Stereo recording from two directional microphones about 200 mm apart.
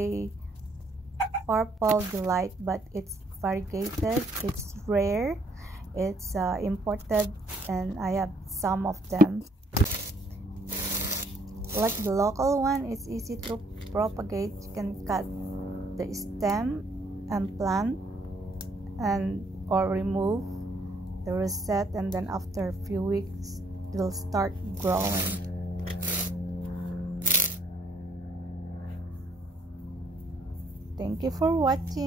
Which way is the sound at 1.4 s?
15° right (ahead or behind).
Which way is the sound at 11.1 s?
15° right (ahead or behind).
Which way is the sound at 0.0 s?
15° right (ahead or behind).